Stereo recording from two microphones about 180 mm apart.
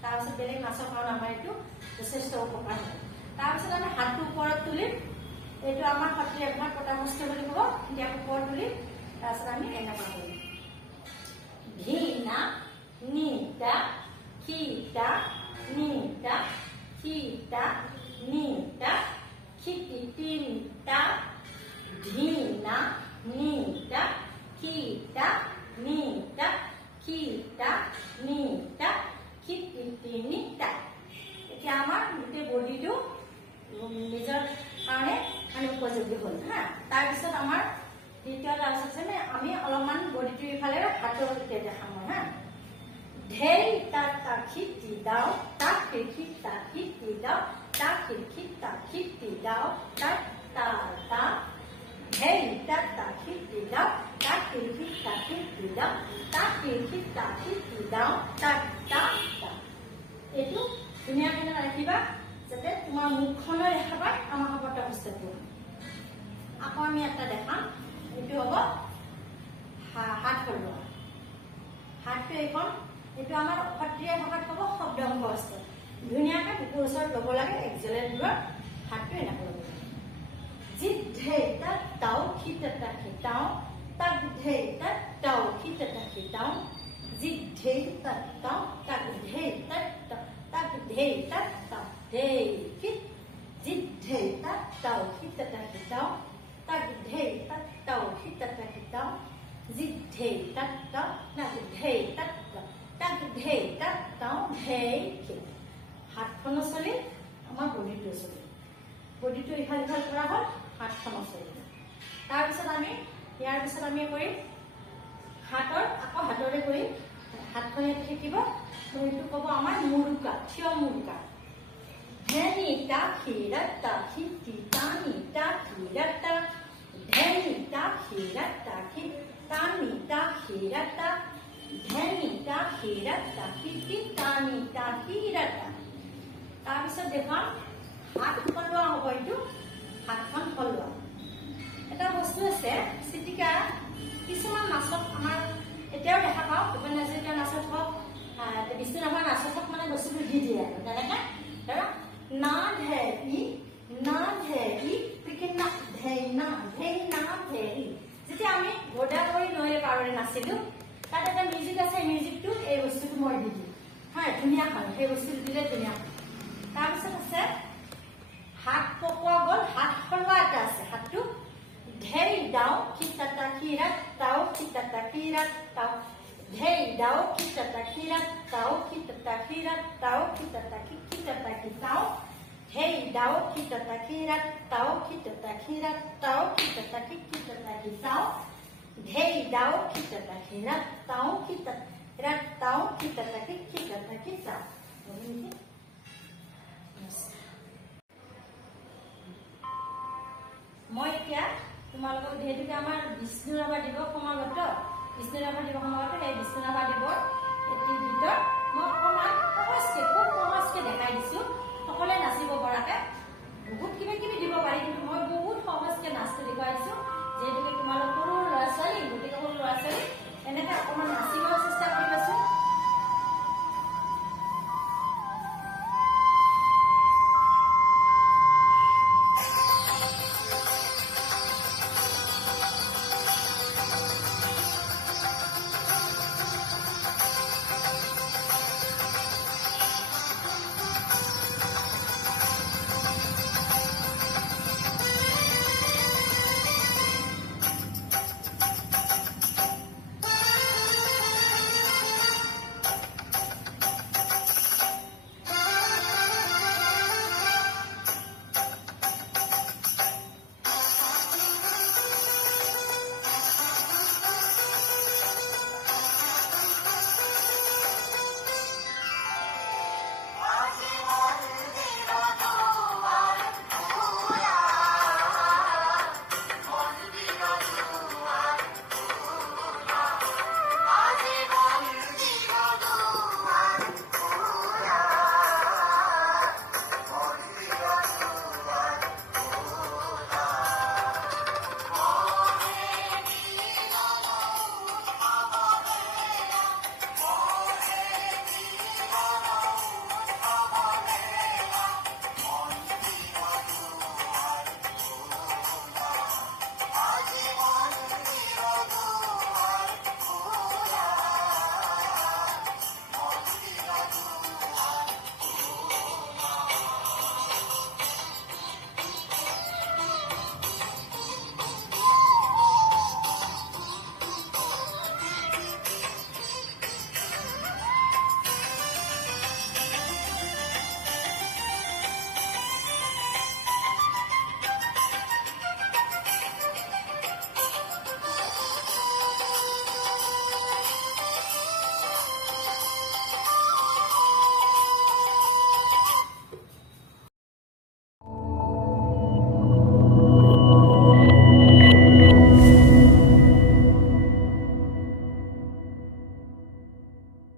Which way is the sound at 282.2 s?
15° right (ahead or behind).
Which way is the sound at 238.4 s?
25° left (ahead or behind).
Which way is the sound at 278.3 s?
Centre (ahead or behind).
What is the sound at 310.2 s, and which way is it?
Music, 20° right (ahead or behind).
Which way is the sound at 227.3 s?
20° left (ahead or behind).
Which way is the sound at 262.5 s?
20° left (ahead or behind).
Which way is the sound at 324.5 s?
25° right (ahead or behind).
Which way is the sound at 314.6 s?
25° right (ahead or behind).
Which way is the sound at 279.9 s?
5° left (ahead or behind).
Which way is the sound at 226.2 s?
Centre (ahead or behind).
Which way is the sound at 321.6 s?
30° right (ahead or behind).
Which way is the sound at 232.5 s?
25° left (ahead or behind).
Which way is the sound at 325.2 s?
40° right (ahead or behind).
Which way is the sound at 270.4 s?
15° left (ahead or behind).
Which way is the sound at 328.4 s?
50° right (ahead or behind).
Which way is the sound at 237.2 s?
25° left (ahead or behind).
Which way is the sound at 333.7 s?
40° right (ahead or behind).